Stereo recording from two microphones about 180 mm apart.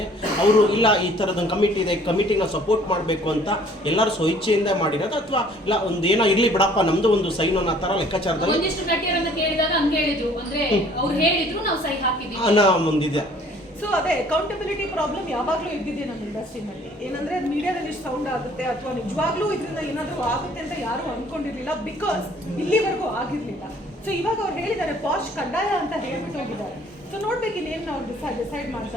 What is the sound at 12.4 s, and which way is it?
A man's voice, 30° left (ahead or behind).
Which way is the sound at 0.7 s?
30° left (ahead or behind).